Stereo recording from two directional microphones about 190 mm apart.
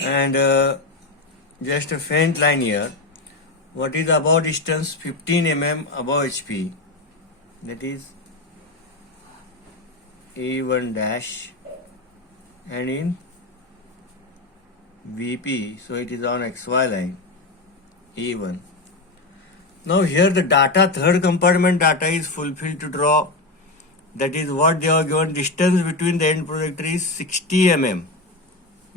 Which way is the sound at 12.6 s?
75° left (ahead or behind).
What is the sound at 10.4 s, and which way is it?
Speech, 70° left (ahead or behind).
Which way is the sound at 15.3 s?
70° left (ahead or behind).